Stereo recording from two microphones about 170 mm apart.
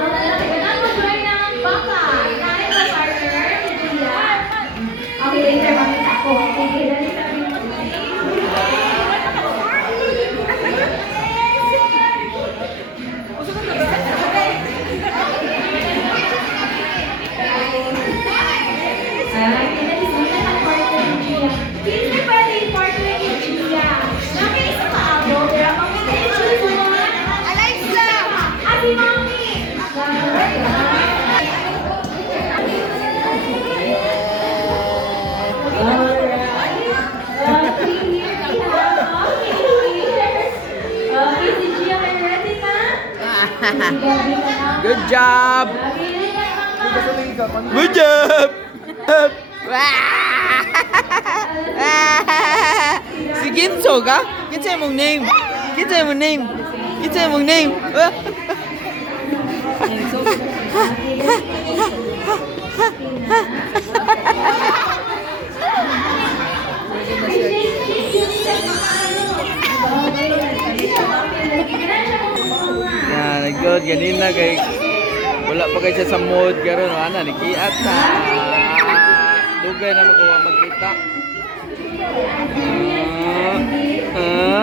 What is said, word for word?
Okay, later makita ko. Okay, dali kami. Good job! Good job! Si Ginso ka? Kinsa imong name? Kinsa imong name? Kinsa imong name? Good, ganina kay wala pa kay siya sa mood karon ana nikiat ta dugay na magawa magkita. Uh, uh.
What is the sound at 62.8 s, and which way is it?
Speech, 20° right (ahead or behind).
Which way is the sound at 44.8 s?
10° left (ahead or behind).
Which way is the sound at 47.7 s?
5° left (ahead or behind).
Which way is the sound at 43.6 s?
Centre (ahead or behind).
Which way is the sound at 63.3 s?
10° right (ahead or behind).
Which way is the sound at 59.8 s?
10° left (ahead or behind).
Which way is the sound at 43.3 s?
20° left (ahead or behind).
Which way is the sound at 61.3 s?
10° left (ahead or behind).